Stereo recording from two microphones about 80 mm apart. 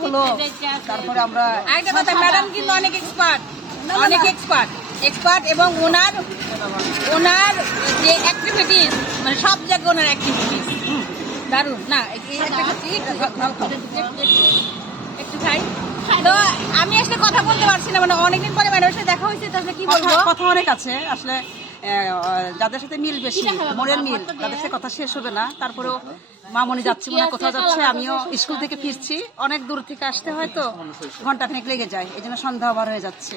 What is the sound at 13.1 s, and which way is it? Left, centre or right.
Speech, centre.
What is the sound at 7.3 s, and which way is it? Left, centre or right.
Speech, centre.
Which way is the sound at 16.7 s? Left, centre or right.
Centre.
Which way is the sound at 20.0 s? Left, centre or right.
Left.